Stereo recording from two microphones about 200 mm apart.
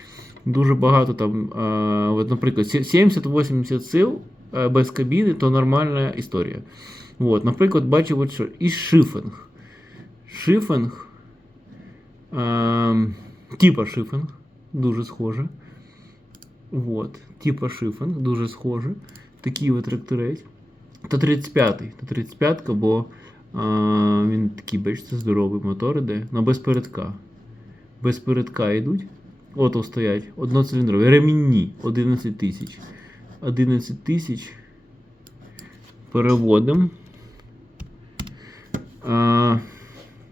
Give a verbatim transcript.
дуже багато там, от, наприклад, сімдесят-вісімдесят сил без кабіни, то нормальна історія. От, наприклад, бачив, от що, і шифинг. Шифинг, е, типа шифинг, дуже схоже. От, типа шифинг, дуже схоже. Такий от ректорейт. Та тридцять п'ятий, та тридцять п'ятка, бо е, він такий, бачите, здоровий мотор іде, але без передка. Без передка йдуть. Ото стоять, одноциліндрові, ремінні, одинадцять тисяч. одинадцять тисяч. Переводимо. А,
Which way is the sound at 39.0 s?
15° right (ahead or behind).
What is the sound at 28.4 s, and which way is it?
Speech, 15° right (ahead or behind).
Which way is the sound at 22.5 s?
20° right (ahead or behind).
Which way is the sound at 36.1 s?
10° right (ahead or behind).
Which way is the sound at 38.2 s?
25° right (ahead or behind).